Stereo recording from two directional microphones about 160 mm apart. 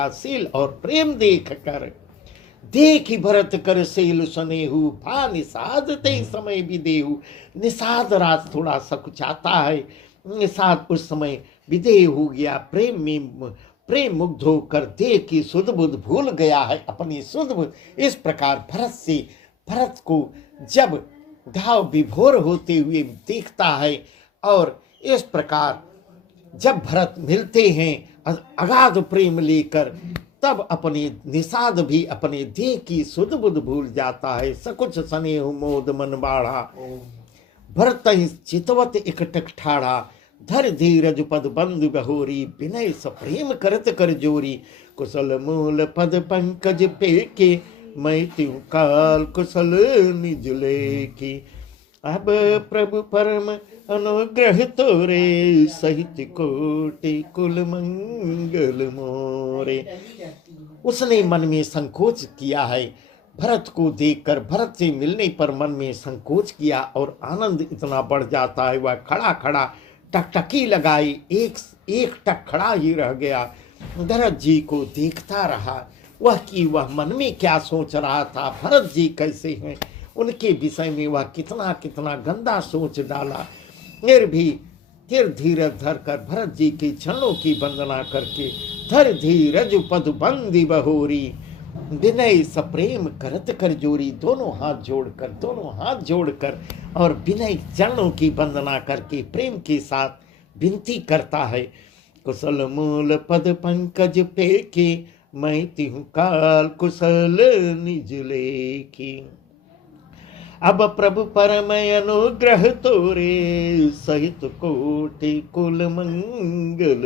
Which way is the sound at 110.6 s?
35° left (ahead or behind).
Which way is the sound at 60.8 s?
30° left (ahead or behind).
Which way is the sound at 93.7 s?
30° left (ahead or behind).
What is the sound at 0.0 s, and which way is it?
Speech, 35° left (ahead or behind).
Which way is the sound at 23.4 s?
30° left (ahead or behind).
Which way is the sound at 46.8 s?
35° left (ahead or behind).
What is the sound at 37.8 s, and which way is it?
Speech, 35° left (ahead or behind).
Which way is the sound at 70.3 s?
35° left (ahead or behind).